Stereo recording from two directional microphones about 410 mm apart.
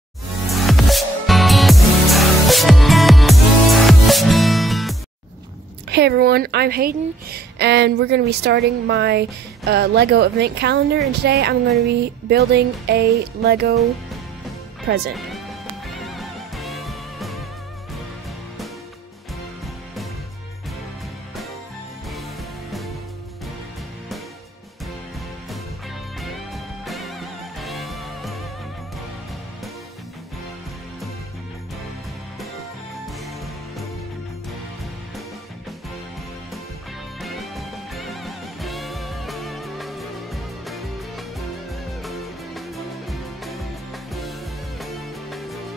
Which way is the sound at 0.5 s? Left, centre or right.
Centre.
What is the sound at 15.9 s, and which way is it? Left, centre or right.
Music, centre.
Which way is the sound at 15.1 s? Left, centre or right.
Centre.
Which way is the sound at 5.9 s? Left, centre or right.
Right.